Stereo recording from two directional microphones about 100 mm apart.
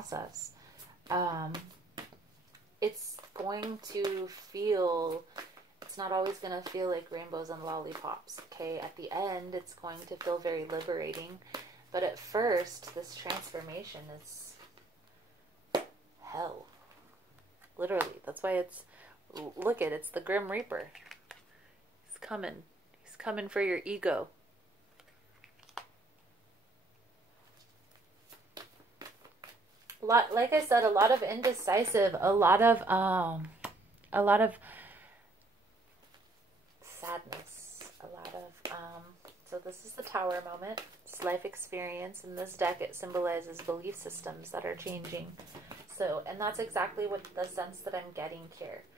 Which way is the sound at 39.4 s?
25° right (ahead or behind).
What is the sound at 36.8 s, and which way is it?
Chopping, 25° right (ahead or behind).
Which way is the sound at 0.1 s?
35° right (ahead or behind).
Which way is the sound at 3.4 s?
40° right (ahead or behind).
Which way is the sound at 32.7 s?
20° right (ahead or behind).